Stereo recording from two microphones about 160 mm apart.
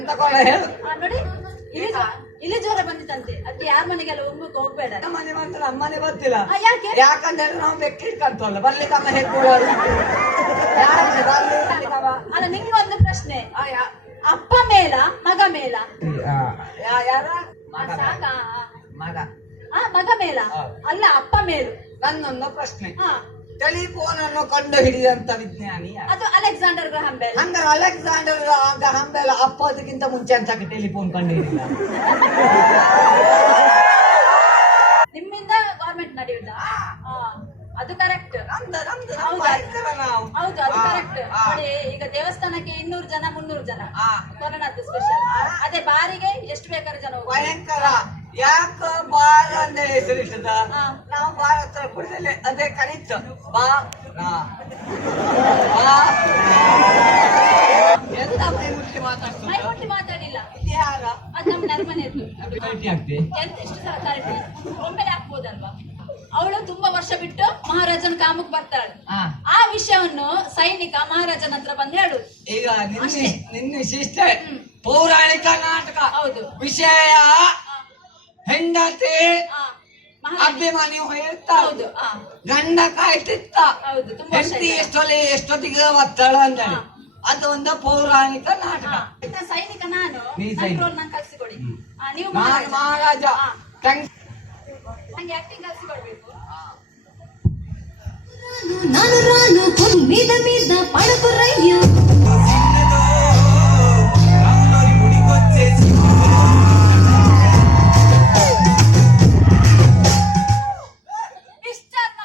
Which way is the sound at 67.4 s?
35° left (ahead or behind).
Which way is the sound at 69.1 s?
40° left (ahead or behind).